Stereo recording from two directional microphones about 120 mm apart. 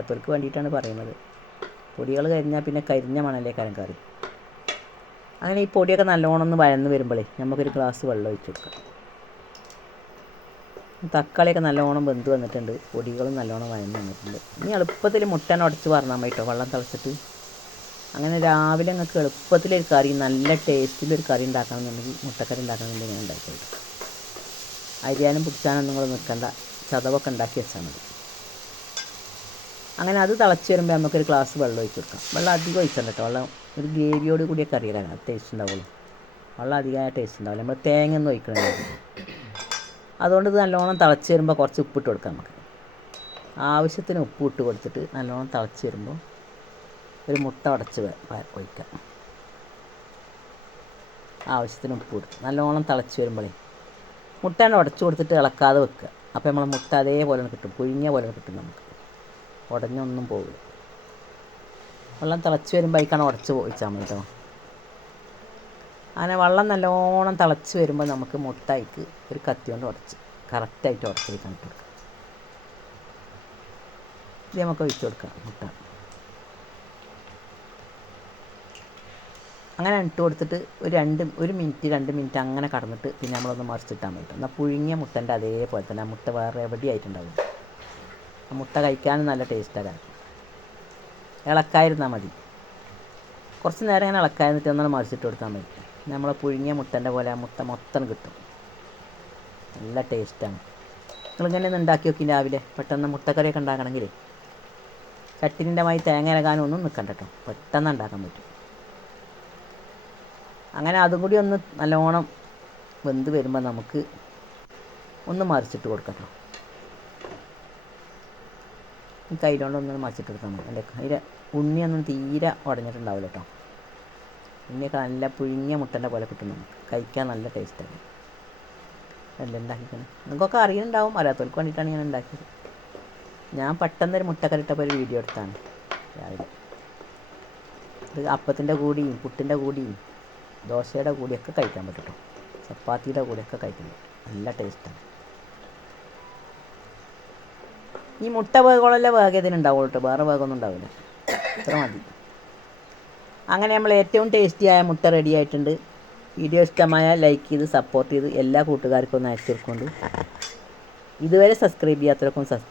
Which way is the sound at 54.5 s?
40° right (ahead or behind).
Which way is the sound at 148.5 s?
30° right (ahead or behind).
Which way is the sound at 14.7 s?
20° right (ahead or behind).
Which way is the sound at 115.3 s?
20° right (ahead or behind).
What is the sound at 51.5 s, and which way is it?
Cutlery, 40° right (ahead or behind).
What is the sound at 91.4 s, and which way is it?
Speech, 25° right (ahead or behind).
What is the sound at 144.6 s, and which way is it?
Speech, 40° right (ahead or behind).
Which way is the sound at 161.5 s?
55° right (ahead or behind).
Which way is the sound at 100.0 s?
35° right (ahead or behind).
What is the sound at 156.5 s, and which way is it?
A woman's voice, 25° right (ahead or behind).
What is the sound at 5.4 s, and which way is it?
Speech, 35° right (ahead or behind).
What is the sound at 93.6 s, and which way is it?
Speech, 20° right (ahead or behind).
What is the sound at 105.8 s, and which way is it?
Speech, 35° right (ahead or behind).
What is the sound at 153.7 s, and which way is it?
A woman's voice, 25° right (ahead or behind).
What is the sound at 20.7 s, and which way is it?
Speech, 25° left (ahead or behind).